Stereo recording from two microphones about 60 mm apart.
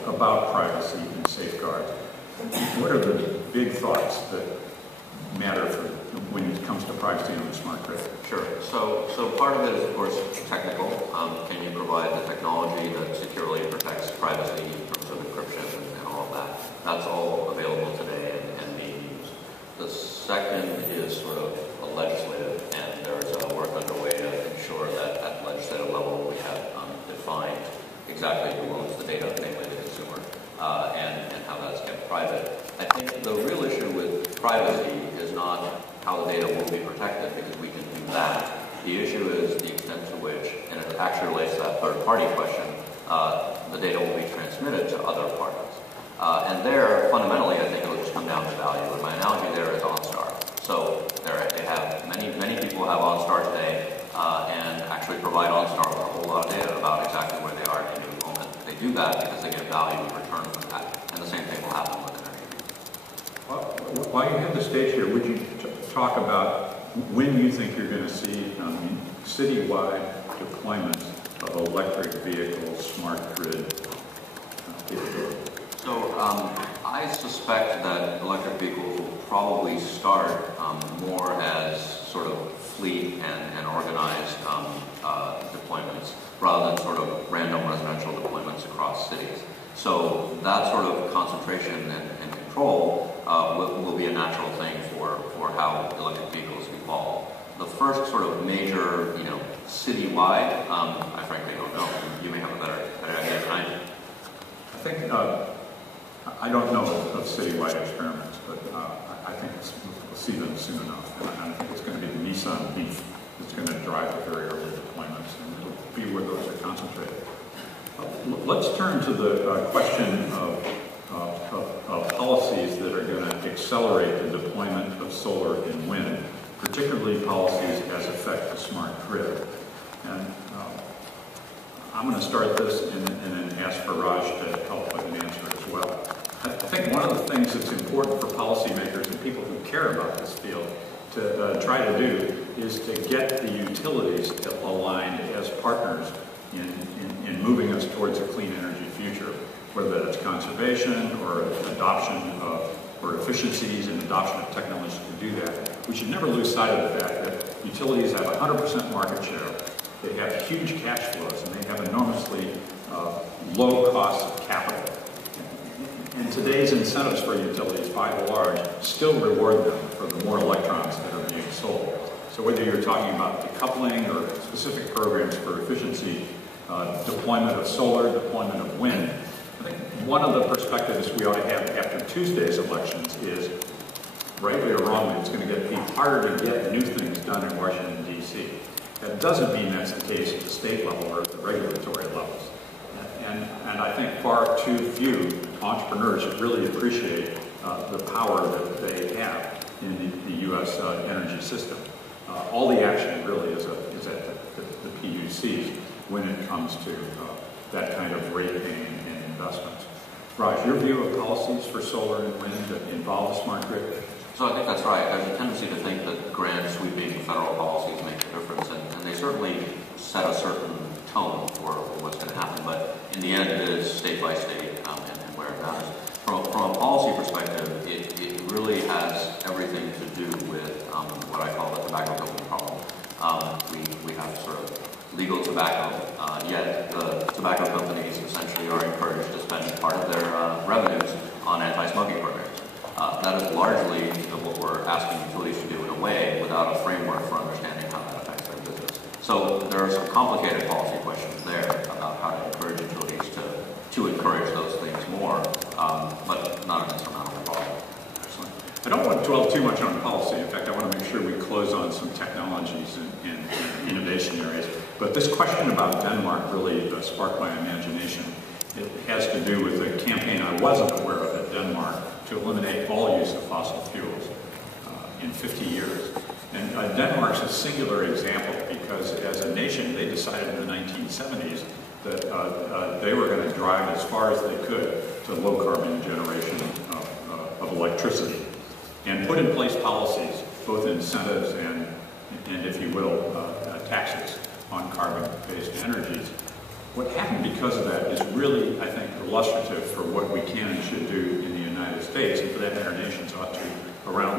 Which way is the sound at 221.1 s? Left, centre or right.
Left.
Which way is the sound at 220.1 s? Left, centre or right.
Left.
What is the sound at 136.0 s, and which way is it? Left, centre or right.
Run, centre.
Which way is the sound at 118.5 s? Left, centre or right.
Left.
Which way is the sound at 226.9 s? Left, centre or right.
Left.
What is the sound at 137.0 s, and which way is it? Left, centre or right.
Speech, centre.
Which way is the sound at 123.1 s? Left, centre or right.
Left.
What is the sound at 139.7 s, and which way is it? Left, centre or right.
Speech, left.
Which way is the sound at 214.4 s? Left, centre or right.
Left.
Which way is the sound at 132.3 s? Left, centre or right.
Left.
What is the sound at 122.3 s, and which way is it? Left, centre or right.
Speech, left.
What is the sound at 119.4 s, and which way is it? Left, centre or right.
A man's voice, left.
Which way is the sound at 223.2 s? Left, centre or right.
Left.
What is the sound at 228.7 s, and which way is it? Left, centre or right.
A man's voice, left.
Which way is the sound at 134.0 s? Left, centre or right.
Left.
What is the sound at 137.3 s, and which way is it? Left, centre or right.
Speech, centre.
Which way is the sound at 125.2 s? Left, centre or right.
Left.